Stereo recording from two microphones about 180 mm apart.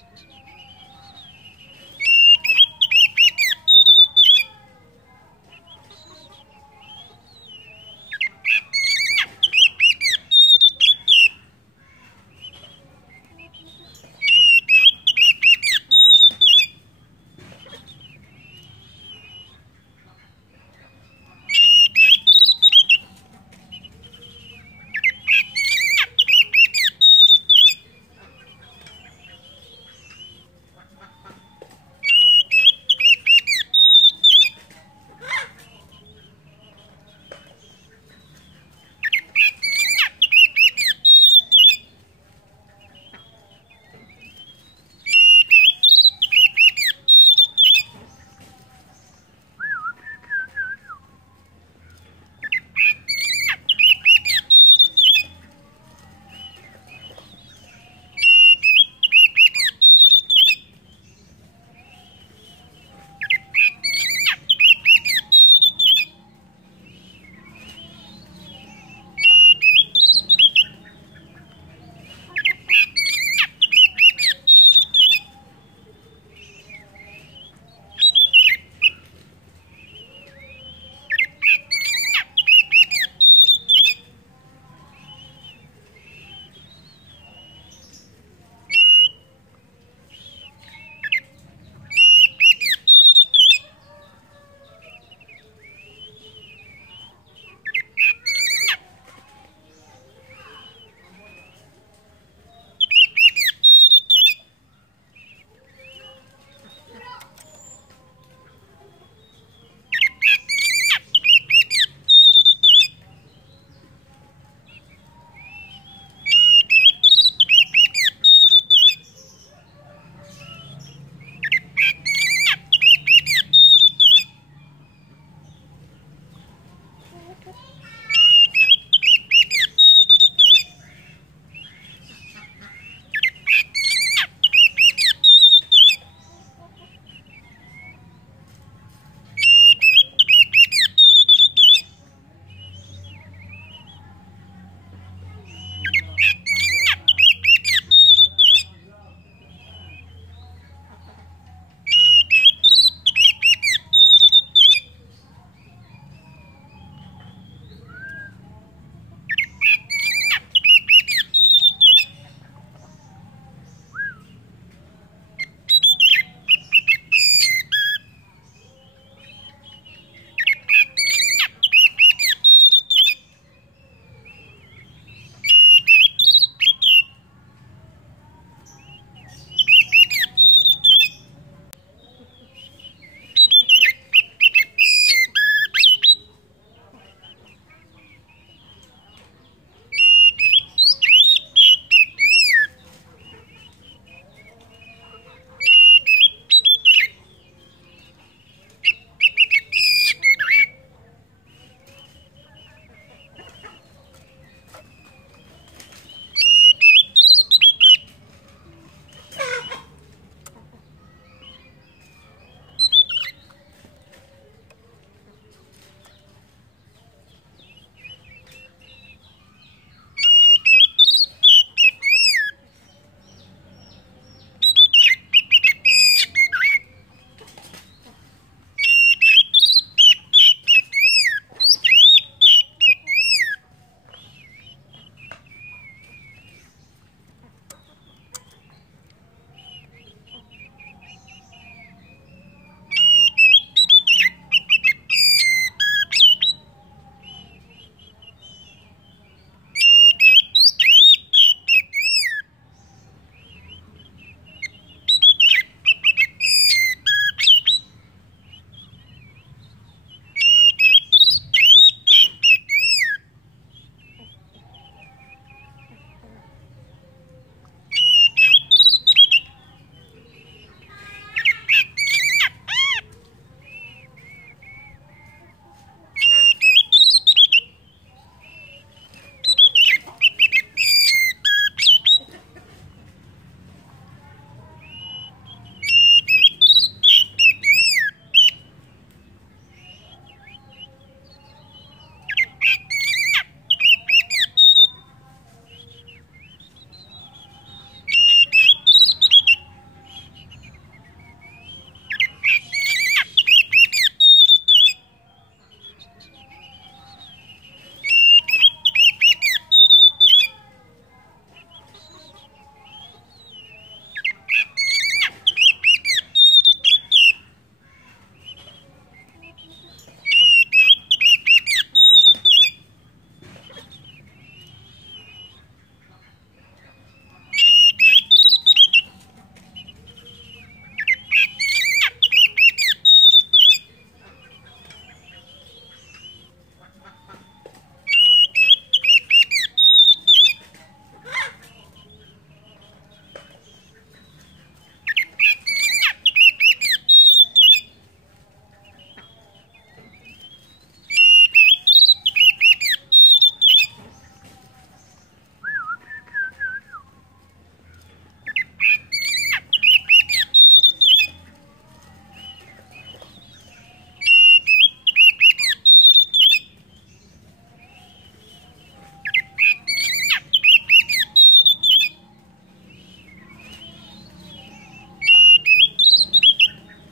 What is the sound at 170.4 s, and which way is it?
Bird, 5° right (ahead or behind).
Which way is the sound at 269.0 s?
5° left (ahead or behind).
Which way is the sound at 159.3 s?
10° right (ahead or behind).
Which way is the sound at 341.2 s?
40° right (ahead or behind).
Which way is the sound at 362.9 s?
55° right (ahead or behind).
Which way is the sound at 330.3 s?
10° right (ahead or behind).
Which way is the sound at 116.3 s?
5° left (ahead or behind).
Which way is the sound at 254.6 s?
5° left (ahead or behind).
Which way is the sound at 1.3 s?
55° right (ahead or behind).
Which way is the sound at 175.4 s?
10° right (ahead or behind).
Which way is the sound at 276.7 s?
Centre (ahead or behind).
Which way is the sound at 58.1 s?
5° right (ahead or behind).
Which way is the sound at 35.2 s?
40° right (ahead or behind).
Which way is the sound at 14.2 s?
Centre (ahead or behind).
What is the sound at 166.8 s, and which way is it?
Whistle, 10° right (ahead or behind).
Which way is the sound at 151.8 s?
5° left (ahead or behind).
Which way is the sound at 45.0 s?
10° right (ahead or behind).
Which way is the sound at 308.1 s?
5° left (ahead or behind).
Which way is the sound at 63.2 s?
10° right (ahead or behind).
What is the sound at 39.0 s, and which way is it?
Bird, 10° right (ahead or behind).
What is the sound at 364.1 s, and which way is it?
Bird, 5° right (ahead or behind).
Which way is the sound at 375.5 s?
5° right (ahead or behind).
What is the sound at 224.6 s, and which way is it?
Bird, 5° left (ahead or behind).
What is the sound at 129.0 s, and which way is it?
Bird, 5° left (ahead or behind).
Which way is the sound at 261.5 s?
5° left (ahead or behind).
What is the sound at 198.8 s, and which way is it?
Bird, centre (ahead or behind).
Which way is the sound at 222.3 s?
5° left (ahead or behind).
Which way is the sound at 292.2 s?
5° left (ahead or behind).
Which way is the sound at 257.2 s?
5° left (ahead or behind).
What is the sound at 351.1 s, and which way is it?
Whistle, 10° right (ahead or behind).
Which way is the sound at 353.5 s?
10° right (ahead or behind).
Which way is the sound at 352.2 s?
10° right (ahead or behind).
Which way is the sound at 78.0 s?
5° right (ahead or behind).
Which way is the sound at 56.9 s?
55° right (ahead or behind).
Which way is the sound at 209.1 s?
55° right (ahead or behind).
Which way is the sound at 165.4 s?
10° right (ahead or behind).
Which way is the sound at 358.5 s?
10° right (ahead or behind).